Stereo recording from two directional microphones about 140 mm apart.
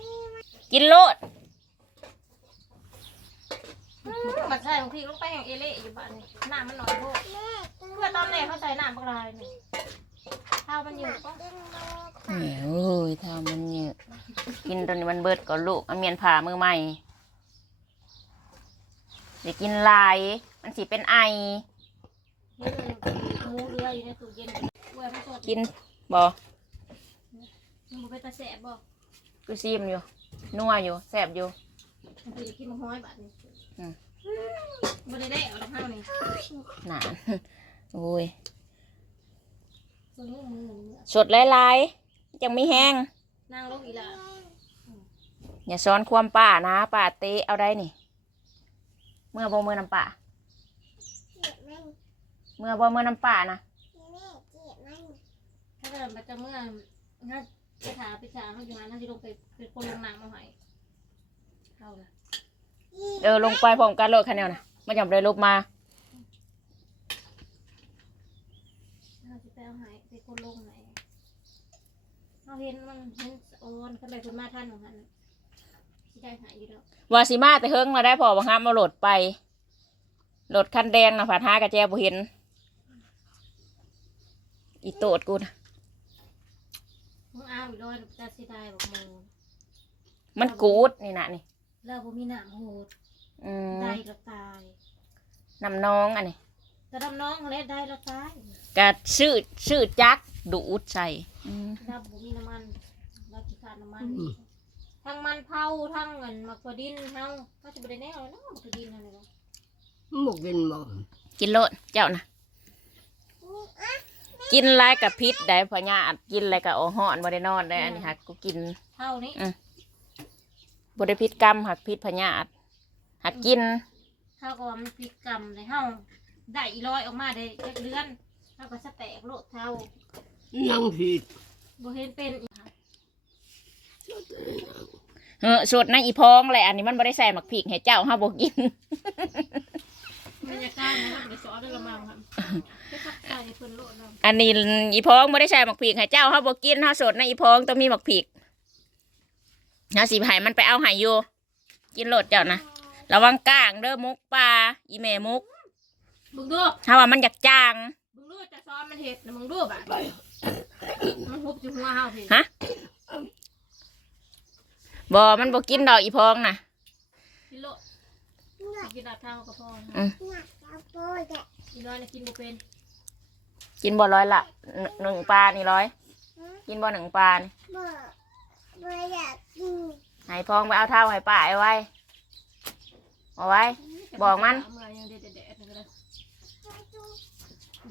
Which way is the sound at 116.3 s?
30° right (ahead or behind).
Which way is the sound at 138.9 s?
20° left (ahead or behind).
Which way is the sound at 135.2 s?
5° left (ahead or behind).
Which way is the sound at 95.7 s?
10° right (ahead or behind).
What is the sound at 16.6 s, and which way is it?
Speech, centre (ahead or behind).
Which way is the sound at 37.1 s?
5° right (ahead or behind).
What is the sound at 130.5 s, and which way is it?
A man's voice, 20° left (ahead or behind).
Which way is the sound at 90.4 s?
5° right (ahead or behind).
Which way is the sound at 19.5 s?
5° right (ahead or behind).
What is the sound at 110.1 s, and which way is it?
Speech, 20° left (ahead or behind).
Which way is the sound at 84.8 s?
5° right (ahead or behind).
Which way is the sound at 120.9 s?
5° left (ahead or behind).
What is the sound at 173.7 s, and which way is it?
Speech, 20° left (ahead or behind).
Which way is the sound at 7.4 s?
35° left (ahead or behind).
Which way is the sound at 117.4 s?
25° right (ahead or behind).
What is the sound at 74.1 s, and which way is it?
Speech, 30° right (ahead or behind).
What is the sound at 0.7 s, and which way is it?
Speech, 10° left (ahead or behind).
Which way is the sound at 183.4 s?
15° left (ahead or behind).